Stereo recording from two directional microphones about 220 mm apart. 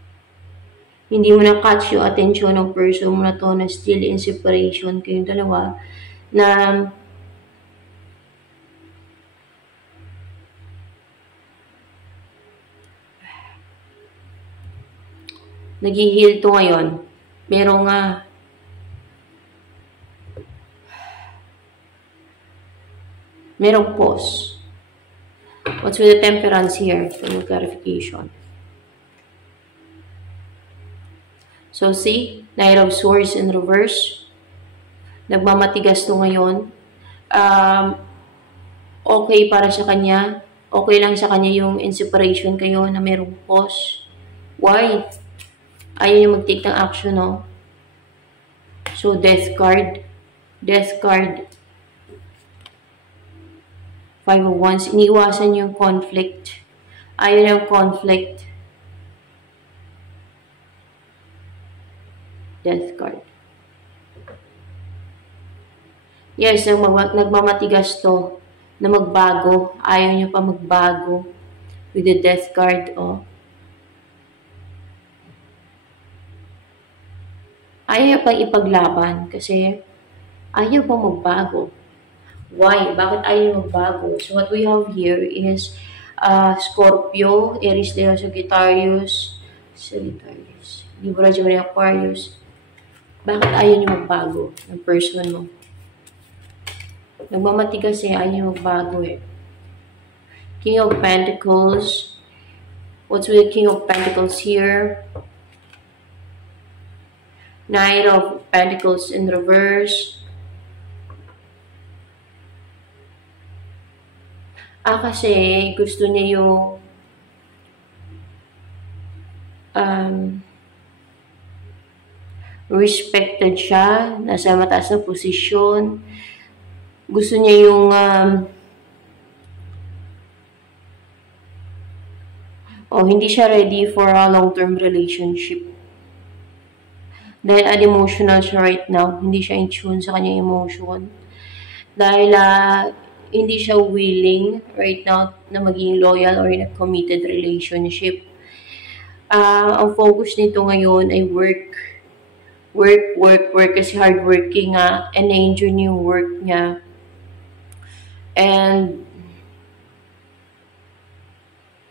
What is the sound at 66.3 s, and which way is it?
A woman's voice, 50° right (ahead or behind).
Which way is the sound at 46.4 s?
45° right (ahead or behind).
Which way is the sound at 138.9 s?
45° right (ahead or behind).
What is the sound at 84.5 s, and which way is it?
A woman's voice, 50° right (ahead or behind).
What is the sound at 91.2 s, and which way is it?
A woman's voice, 50° right (ahead or behind).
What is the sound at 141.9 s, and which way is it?
A woman's voice, 50° right (ahead or behind).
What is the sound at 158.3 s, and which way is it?
Speech, 45° right (ahead or behind).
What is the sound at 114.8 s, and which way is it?
A woman's voice, 50° right (ahead or behind).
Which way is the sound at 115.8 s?
50° right (ahead or behind).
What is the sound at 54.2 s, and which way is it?
A woman's voice, 45° right (ahead or behind).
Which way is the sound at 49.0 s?
45° right (ahead or behind).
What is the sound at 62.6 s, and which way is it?
Speech, 45° right (ahead or behind).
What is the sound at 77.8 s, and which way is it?
A woman's voice, 45° right (ahead or behind).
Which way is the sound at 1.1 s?
45° right (ahead or behind).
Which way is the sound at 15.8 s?
50° right (ahead or behind).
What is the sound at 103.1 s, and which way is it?
A woman's voice, 45° right (ahead or behind).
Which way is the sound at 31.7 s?
45° right (ahead or behind).